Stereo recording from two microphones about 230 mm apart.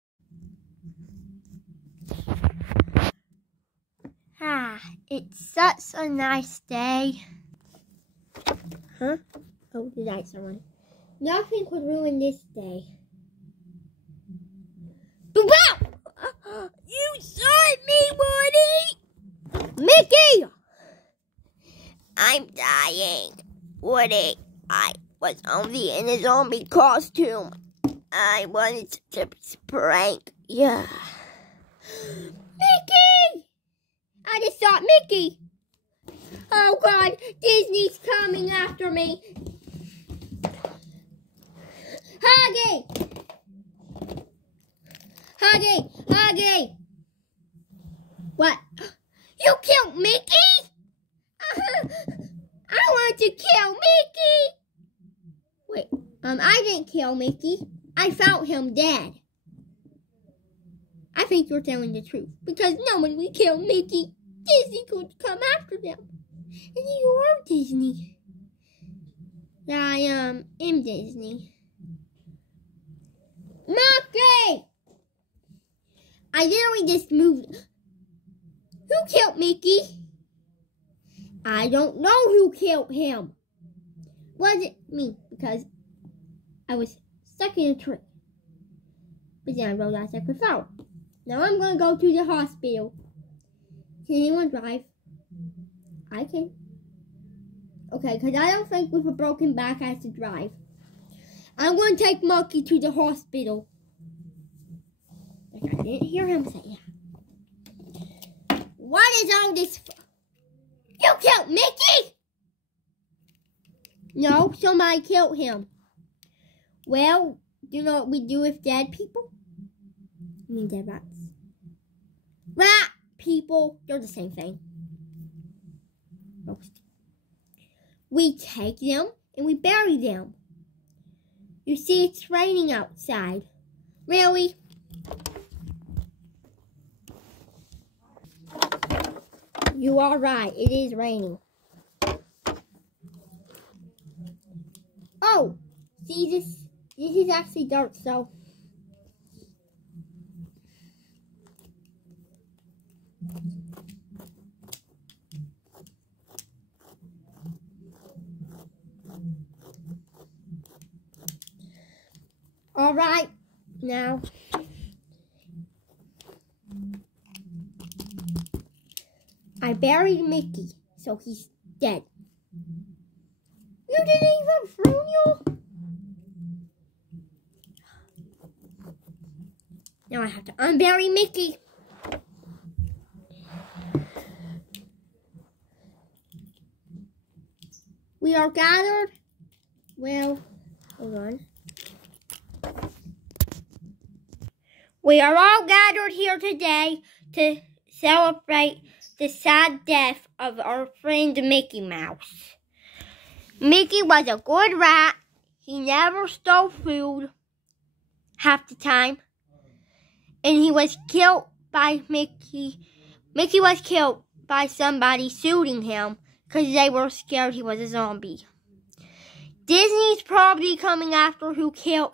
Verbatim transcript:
Ah, it's such a nice day. Huh? Oh, the lights are on. Nothing could ruin this day. Wow! You shot me, Woody! Mickey! I'm dying. Woody, I was only in a zombie costume. I wanted to prank. Yeah. Mickey! I just shot Mickey. Oh God, Disney's coming after me. Huggy! Huggy! Huggy! What? You killed Mickey? Uh-huh. I want to kill Mickey! Wait, um, I didn't kill Mickey. I found him dead. I think you're telling the truth. Because knowing we kill Mickey, Disney could come after them. And you are Disney. I, um, am Disney. Mickey! I literally just moved. Who killed Mickey? I don't know who killed him. Was it me? Because I was stuck in a tree. But then I realized I could fall. Now I'm going to go to the hospital. Can anyone drive? I can. Okay, because I don't think with a broken back I have to drive. I'm going to take Monkey to the hospital. Like I didn't hear him say that. What is all this for? You killed Mickey? No, somebody killed him. Well, you know what we do with dead people? I mean dead rats. Rat people, they're the same thing. We take them and we bury them. You see, it's raining outside. Really? You are right. It is raining. Oh, see this? This is actually dark, so. All right, now. I buried Mickey, so he's dead. You didn't even prune you? Now I have to unbury Mickey. We are gathered. Well, hold on. We are all gathered here today to celebrate the sad death of our friend Mickey Mouse. Mickey was a good rat. He never stole food half the time. And he was killed by Mickey. Mickey was killed by somebody shooting him because they were scared he was a zombie. Disney's probably coming after who killed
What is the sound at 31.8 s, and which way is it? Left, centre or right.
A child's voice, left.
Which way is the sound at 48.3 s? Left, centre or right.
Left.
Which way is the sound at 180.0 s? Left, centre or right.
Left.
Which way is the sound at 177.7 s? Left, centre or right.
Left.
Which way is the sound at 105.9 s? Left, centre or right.
Left.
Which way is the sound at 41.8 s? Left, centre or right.
Left.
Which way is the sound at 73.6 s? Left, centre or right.
Left.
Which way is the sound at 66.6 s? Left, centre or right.
Left.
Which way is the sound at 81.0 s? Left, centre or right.
Left.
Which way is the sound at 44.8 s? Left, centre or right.
Left.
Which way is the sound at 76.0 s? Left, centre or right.
Left.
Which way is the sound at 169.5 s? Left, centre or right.
Left.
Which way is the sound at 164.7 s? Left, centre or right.
Left.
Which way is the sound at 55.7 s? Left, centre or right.
Left.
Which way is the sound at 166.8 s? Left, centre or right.
Centre.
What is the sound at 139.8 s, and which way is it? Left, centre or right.
Speech, left.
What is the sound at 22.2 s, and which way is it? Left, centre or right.
Speech, centre.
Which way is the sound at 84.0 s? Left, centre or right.
Left.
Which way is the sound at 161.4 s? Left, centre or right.
Left.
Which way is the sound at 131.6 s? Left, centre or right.
Left.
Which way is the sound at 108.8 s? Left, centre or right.
Left.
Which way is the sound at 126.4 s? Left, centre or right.
Left.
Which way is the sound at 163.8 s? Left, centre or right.
Left.